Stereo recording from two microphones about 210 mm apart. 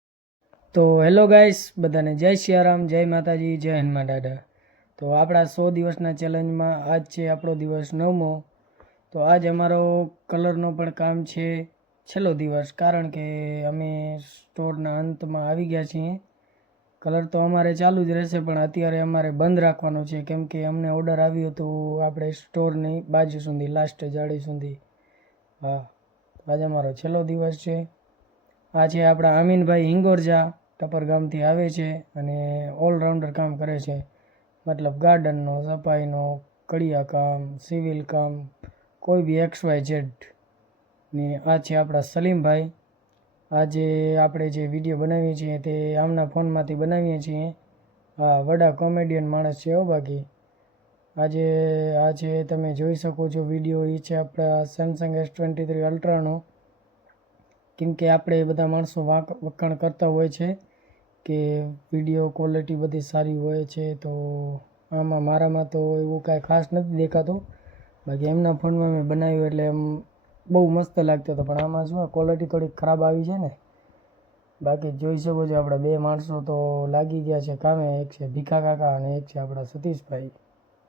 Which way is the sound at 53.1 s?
45° right (ahead or behind).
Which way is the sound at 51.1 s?
55° right (ahead or behind).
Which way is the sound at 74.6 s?
30° right (ahead or behind).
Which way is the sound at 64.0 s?
45° right (ahead or behind).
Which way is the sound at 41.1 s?
50° right (ahead or behind).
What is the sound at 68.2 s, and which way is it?
Speech, 40° right (ahead or behind).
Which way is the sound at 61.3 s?
55° right (ahead or behind).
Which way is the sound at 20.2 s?
50° right (ahead or behind).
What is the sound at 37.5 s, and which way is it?
Speech, 60° right (ahead or behind).